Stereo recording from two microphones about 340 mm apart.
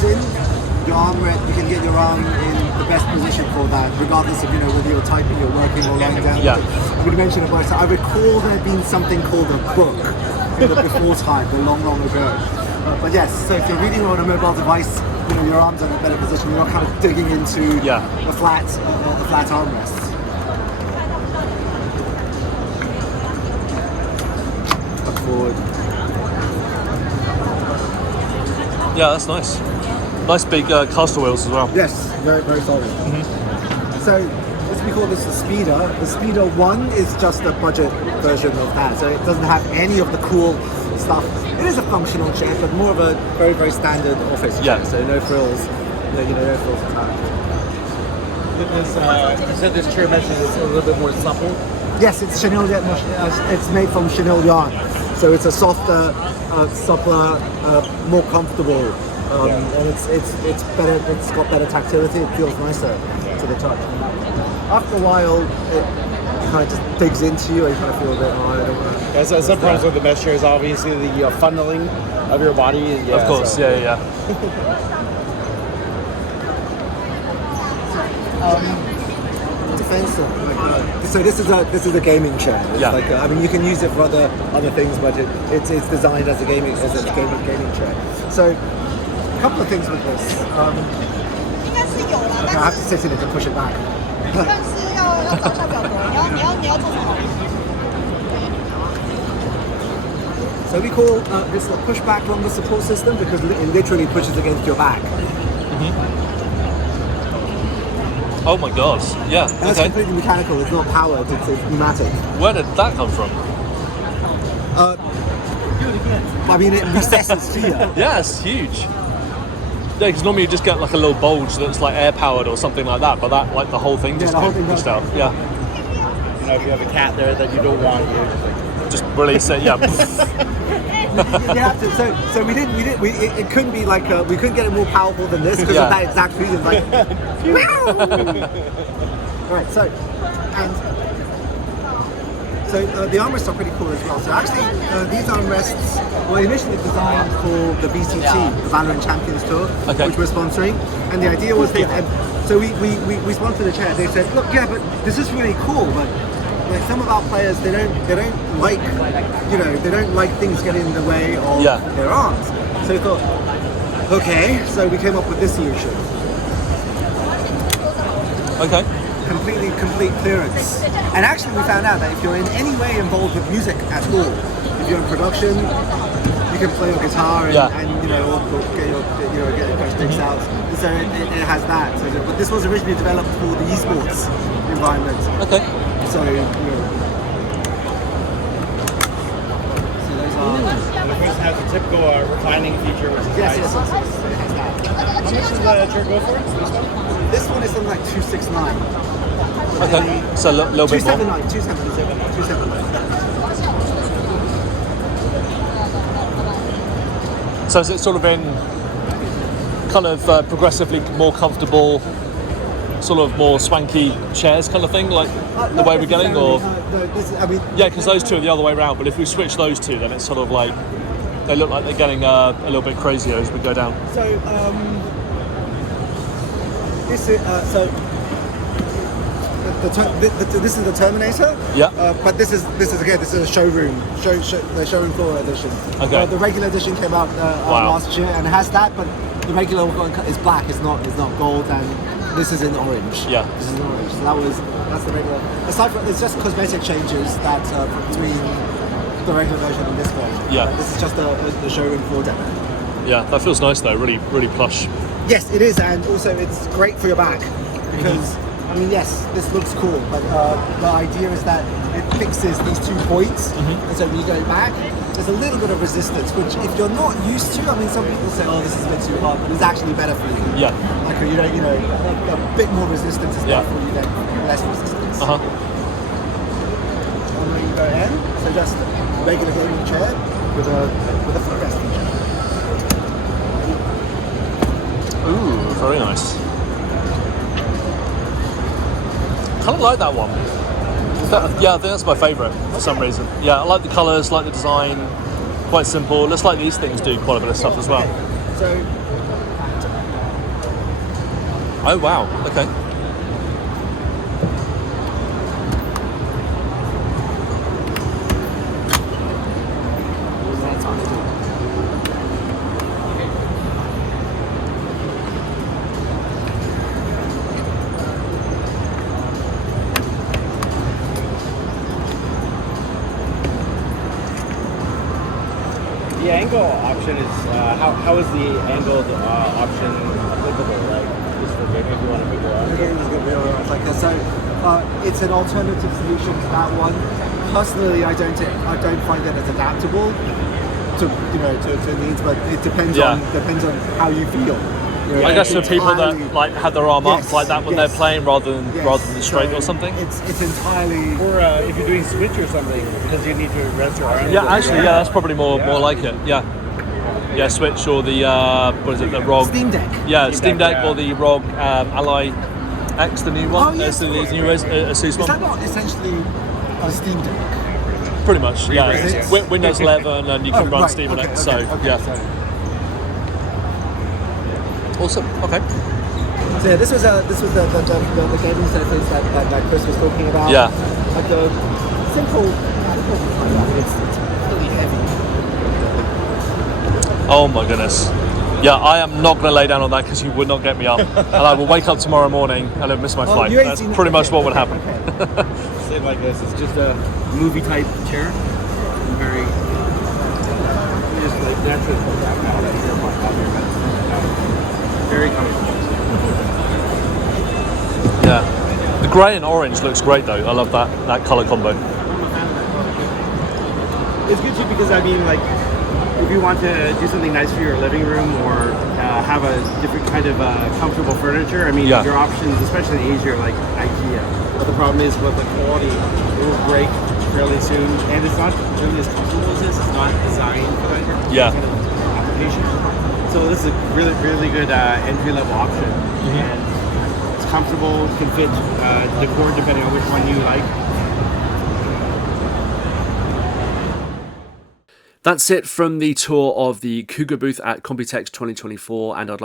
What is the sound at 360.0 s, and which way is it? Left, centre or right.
Speech, centre.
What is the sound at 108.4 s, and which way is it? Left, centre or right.
Speech, centre.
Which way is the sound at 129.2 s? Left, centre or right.
Centre.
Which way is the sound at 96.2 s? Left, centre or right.
Centre.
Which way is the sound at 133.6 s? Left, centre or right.
Left.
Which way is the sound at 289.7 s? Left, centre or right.
Centre.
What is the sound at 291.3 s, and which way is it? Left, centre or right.
Speech, centre.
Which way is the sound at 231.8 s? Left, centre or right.
Centre.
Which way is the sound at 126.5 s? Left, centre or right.
Right.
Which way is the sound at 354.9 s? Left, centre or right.
Centre.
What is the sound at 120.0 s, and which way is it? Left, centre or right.
Speech, centre.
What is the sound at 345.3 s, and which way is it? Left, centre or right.
Speech, centre.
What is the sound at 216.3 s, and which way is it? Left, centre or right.
Speech, right.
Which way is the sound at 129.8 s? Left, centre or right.
Right.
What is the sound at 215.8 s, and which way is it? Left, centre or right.
Speech, centre.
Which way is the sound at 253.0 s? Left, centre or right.
Centre.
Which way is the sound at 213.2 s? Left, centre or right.
Centre.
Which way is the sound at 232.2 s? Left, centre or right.
Right.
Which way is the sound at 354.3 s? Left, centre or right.
Centre.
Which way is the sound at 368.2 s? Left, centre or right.
Centre.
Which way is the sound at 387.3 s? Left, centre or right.
Centre.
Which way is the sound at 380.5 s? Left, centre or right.
Centre.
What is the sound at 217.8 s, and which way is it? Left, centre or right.
Speech, centre.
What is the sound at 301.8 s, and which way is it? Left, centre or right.
A man's voice, centre.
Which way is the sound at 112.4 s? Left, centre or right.
Centre.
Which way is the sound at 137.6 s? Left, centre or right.
Left.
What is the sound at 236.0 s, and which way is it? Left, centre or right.
Speech, centre.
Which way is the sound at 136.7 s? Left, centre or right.
Right.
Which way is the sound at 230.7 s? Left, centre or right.
Right.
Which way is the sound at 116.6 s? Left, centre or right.
Centre.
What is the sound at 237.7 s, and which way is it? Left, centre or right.
Speech, centre.